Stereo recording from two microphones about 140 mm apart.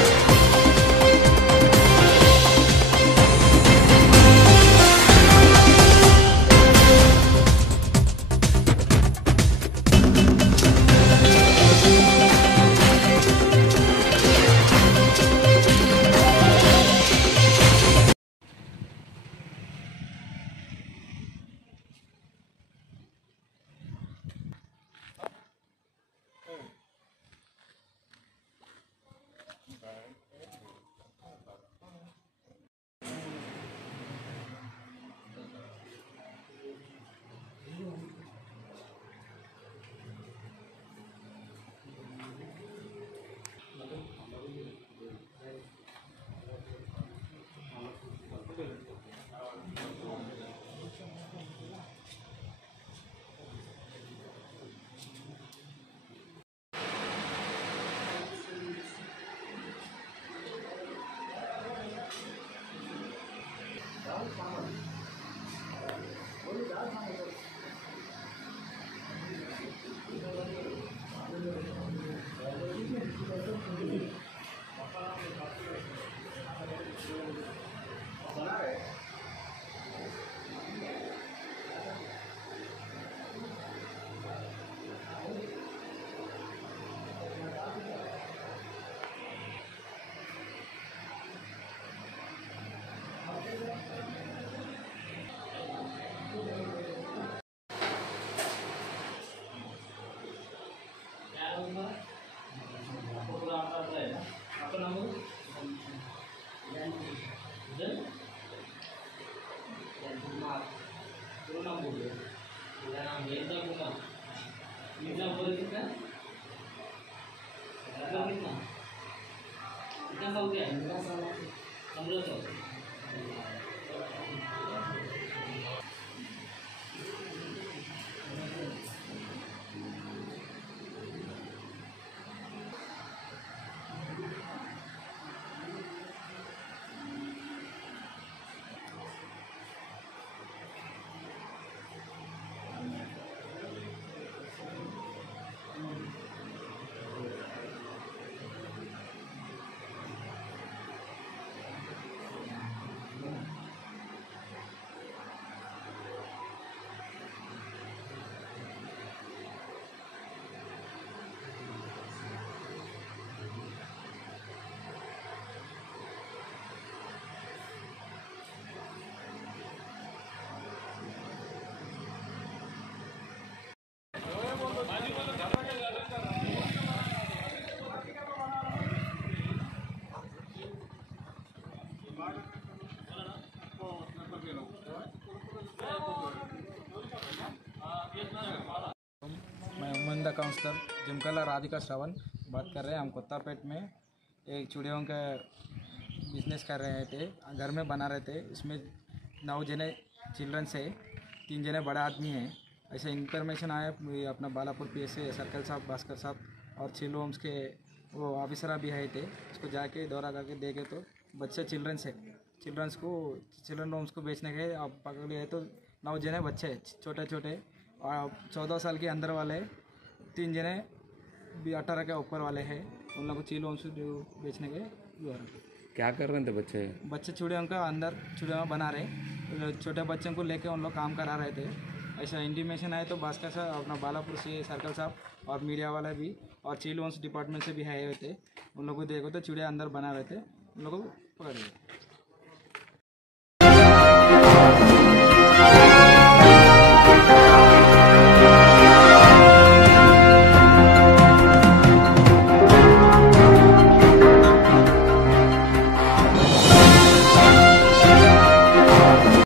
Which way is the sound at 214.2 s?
5° left (ahead or behind).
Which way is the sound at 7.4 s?
Centre (ahead or behind).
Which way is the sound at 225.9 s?
90° right.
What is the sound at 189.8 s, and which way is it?
Speech, centre (ahead or behind).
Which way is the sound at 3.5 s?
Centre (ahead or behind).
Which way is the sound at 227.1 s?
5° left (ahead or behind).